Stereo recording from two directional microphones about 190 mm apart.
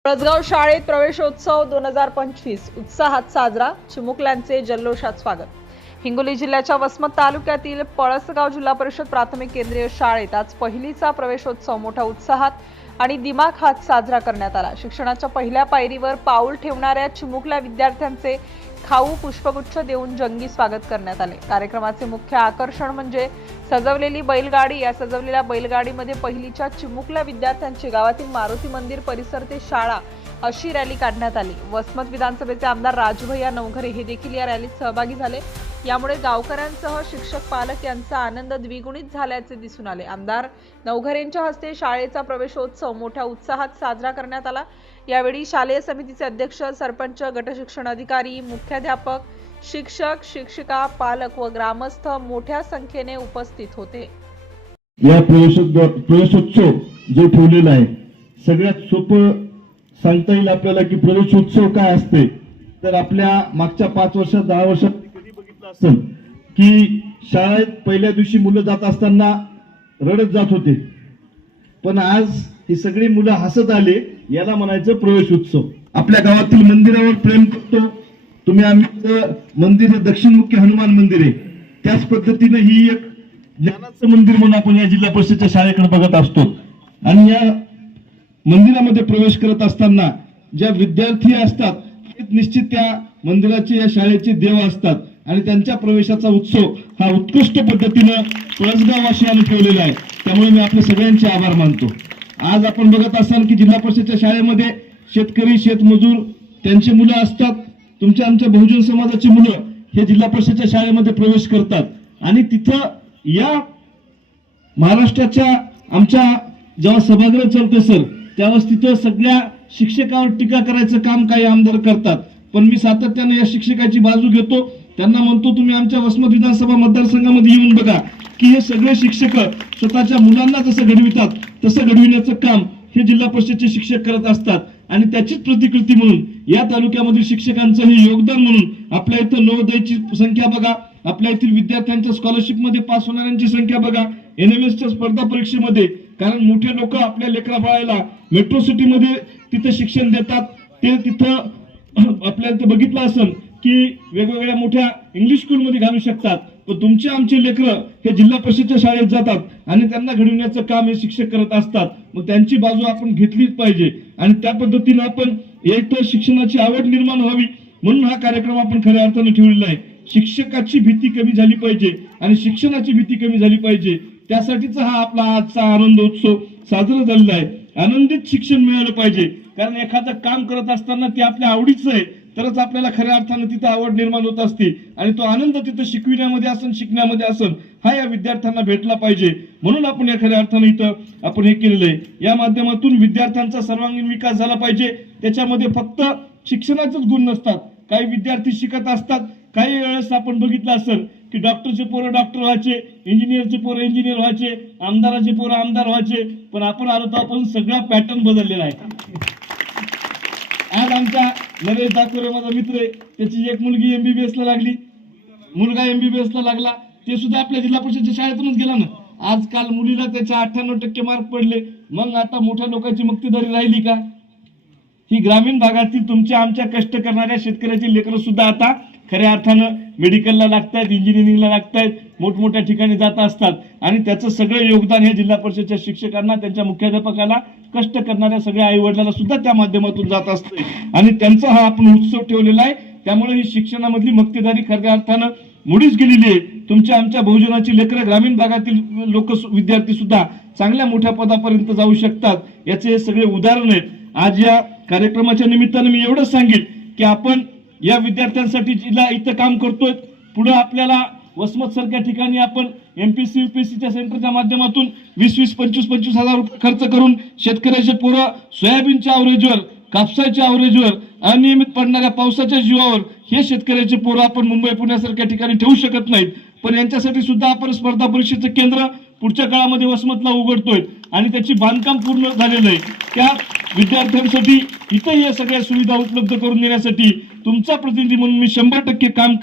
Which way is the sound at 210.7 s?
40° right (ahead or behind).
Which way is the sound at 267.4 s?
35° right (ahead or behind).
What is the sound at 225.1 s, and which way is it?
Speech, 40° right (ahead or behind).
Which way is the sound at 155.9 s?
35° right (ahead or behind).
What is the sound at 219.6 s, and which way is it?
A man's voice, 30° right (ahead or behind).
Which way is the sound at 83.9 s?
55° right (ahead or behind).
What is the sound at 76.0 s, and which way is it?
A man's voice, 55° right (ahead or behind).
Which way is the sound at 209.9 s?
50° left (ahead or behind).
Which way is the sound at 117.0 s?
25° right (ahead or behind).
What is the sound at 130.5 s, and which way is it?
Speech, 30° right (ahead or behind).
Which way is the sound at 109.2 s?
35° right (ahead or behind).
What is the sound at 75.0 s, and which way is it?
A man's voice, 40° right (ahead or behind).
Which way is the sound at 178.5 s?
35° right (ahead or behind).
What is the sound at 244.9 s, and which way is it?
A man's voice, 40° right (ahead or behind).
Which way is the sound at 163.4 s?
40° right (ahead or behind).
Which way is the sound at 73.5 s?
40° right (ahead or behind).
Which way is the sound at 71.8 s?
40° right (ahead or behind).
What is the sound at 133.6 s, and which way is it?
Speech, 30° right (ahead or behind).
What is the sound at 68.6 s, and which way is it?
A man's voice, 50° right (ahead or behind).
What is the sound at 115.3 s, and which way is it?
Speech, 25° right (ahead or behind).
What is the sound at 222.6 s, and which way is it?
Speech, 40° right (ahead or behind).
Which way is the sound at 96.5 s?
40° right (ahead or behind).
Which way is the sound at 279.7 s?
35° right (ahead or behind).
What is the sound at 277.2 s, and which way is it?
A man's voice, 30° right (ahead or behind).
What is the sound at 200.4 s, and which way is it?
A man's voice, 40° right (ahead or behind).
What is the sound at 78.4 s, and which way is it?
A man's voice, 50° right (ahead or behind).